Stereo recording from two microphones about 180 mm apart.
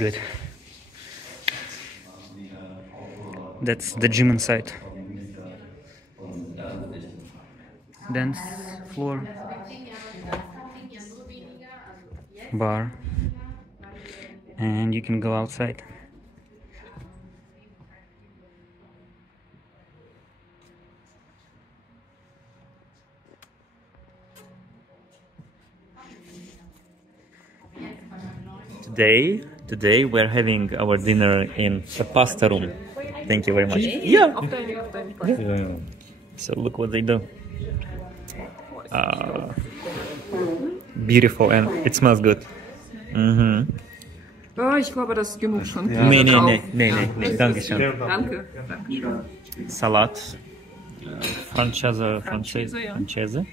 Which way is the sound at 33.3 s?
15° right (ahead or behind).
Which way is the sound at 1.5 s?
35° right (ahead or behind).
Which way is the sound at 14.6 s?
15° right (ahead or behind).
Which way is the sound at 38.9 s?
50° right (ahead or behind).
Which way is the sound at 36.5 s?
35° right (ahead or behind).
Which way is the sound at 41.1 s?
55° right (ahead or behind).